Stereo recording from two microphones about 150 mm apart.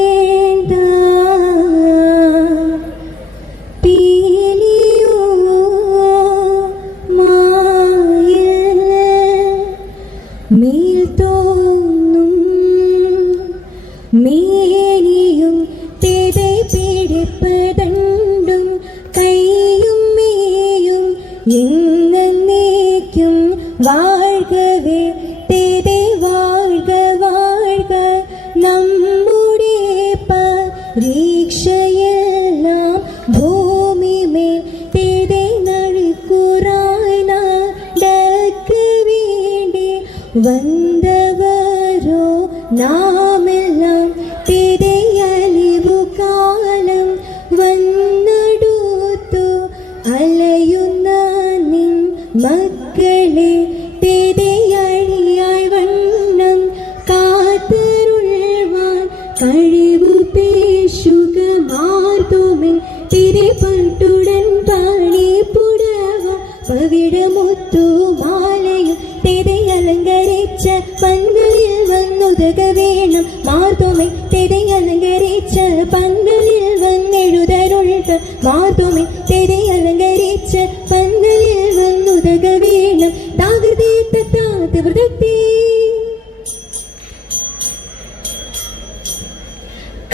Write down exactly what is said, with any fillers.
മേനിയും തിരെ പിടിപ്പതണ്ടും കൈയും മേയും എന്നേക്കും വാഴ്കവേ തിരെ വാഴ്ക വാഴ്ക നമ്മുടെ പരീക്ഷയെല്ലാം ഭൂമിമേൽ തിരെ നഴുക്കുറായി നടക്ക് വേണ്ടി വന്നവരോ നാമെല്ലാം തിരയലിവു കാലം വന്നടുത്തു അലയുന്ന നിൻ മക്കളെ തിരയഴിയായി വണ്ണം കാത്തരുൾവാൻ കഴിവു പേശുക മാർത്തുമിൻ തിരപ്പട്ടുടൻ പാണി പുടവ പവിഴമുത്തു മാലയും തിരയലങ്കരിച്ച പന്തലിൽ വന്നുതക വേണം മാർത്തുമേ തിരയലങ്കരിച്ച പന്തലിൽ വന്നെഴുതരുൾക മാർത്തുമേ തിരയലങ്കരിച്ച പന്തലിൽ വന്നുതക വേണം താകൃതി തത്താത് വൃത്തി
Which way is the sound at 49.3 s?
60° right (ahead or behind).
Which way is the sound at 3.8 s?
60° right (ahead or behind).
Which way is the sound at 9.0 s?
65° right (ahead or behind).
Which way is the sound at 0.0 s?
55° right (ahead or behind).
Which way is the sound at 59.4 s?
80° right.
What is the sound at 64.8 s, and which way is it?
Music, 75° right (ahead or behind).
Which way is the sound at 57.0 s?
60° right (ahead or behind).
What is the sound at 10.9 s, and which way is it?
Music, 65° right (ahead or behind).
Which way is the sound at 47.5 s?
60° right (ahead or behind).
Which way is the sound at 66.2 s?
60° right (ahead or behind).